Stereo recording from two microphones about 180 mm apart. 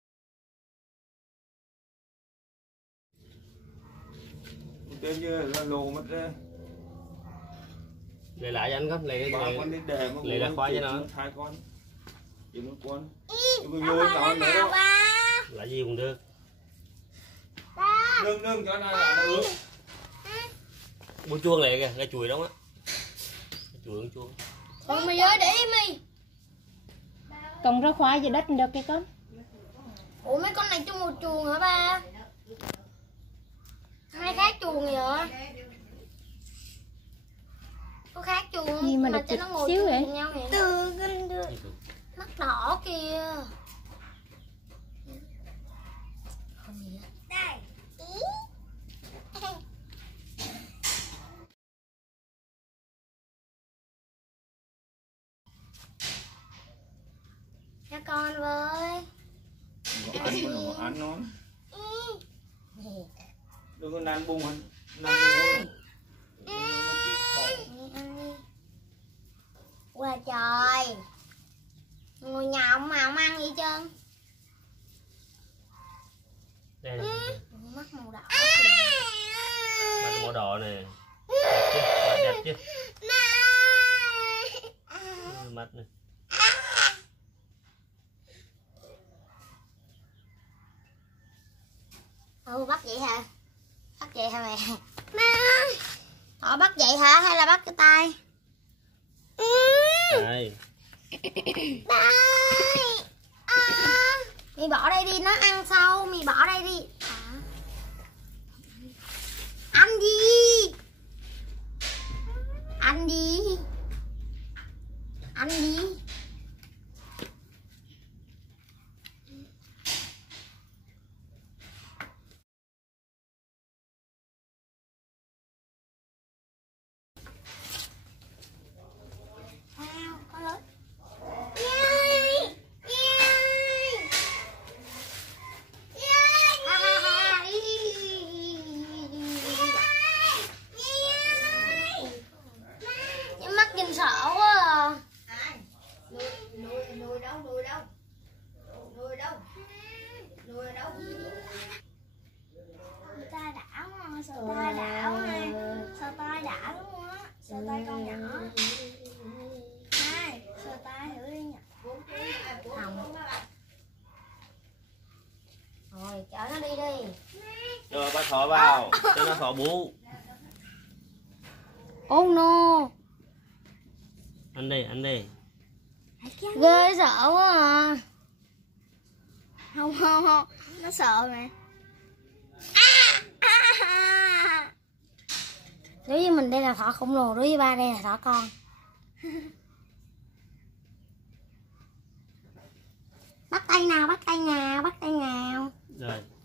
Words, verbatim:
Tên như là lồ mất đấy. Lấy lại cho anh không? Lấy cái con đi để mà lấy là khoai cho nó. Hai con. Chỉ một con. Mình vô nó nữa. Là gì cũng được. Đừng đừng cho nó là nó ướt. Bố chuông này kìa, cái chùi đó á. Chuông chuông. Con mày ơi để mày. Còn ra khoai về đất được kìa con. Ủa mấy con này chung một chuồng hả ba? Hai khác chuồng vậy hả? Có khác chuồng gì mà, mà cho nó ngồi xíu vậy? Nhau vậy? Từ mắt đỏ kìa. Cho con với. Ăn nó ăn nó. Đừng có năn bung anh. Năn qua trời. Ngồi nhà ông mà ông ăn gì trơn. Đây nè. Mắt màu đỏ. Mắt màu đỏ nè. Đẹp chứ? Đẹp chứ? Mắt này. Ừ, bắt vậy hả? Bắt vậy hả mẹ? Họ bắt vậy hả? Hay là bắt cái tay? Đây. À, mày bỏ đây đi, nó ăn sâu. Mày bỏ đây đi. À. Ăn đi. Ăn đi. Ăn đi. Sợ quá à. À, nuôi nuôi nuôi đâu nuôi đâu nuôi đâu nuôi đâu sợ tay đã mà sợ tay đã mà sợ tay đã luôn á, sợ tay con nhỏ hai sợ tay thử đi nhỉ. Không rồi chở nó đi đi rồi bắt thỏ vào cho nó thỏ bú. Oh no. Ăn đây, ăn đây. Ghê sợ quá à. Không, không, không. Nó sợ nè. À, à, à. Đối với mình đây là thỏ khổng lồ, đối với ba đây là thỏ con. Bắt tay nào, bắt tay nào, bắt tay nào. Rồi.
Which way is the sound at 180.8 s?
55° left (ahead or behind).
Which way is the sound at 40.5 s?
50° left (ahead or behind).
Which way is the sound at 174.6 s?
35° left (ahead or behind).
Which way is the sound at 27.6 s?
35° left (ahead or behind).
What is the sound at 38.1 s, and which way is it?
A child's voice, 5° right (ahead or behind).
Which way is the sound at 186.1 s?
25° right (ahead or behind).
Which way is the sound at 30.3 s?
25° right (ahead or behind).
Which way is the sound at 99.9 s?
25° left (ahead or behind).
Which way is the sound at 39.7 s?
30° left (ahead or behind).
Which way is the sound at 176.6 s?
35° right (ahead or behind).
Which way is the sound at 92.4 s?
20° right (ahead or behind).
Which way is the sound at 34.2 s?
5° right (ahead or behind).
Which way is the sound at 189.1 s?
55° left (ahead or behind).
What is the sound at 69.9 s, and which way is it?
Child singing, 15° right (ahead or behind).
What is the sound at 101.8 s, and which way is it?
Crying, 25° left (ahead or behind).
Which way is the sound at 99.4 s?
30° left (ahead or behind).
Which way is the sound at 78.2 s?
Centre (ahead or behind).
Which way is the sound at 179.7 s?
45° left (ahead or behind).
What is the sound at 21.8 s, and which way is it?
Speech, 35° right (ahead or behind).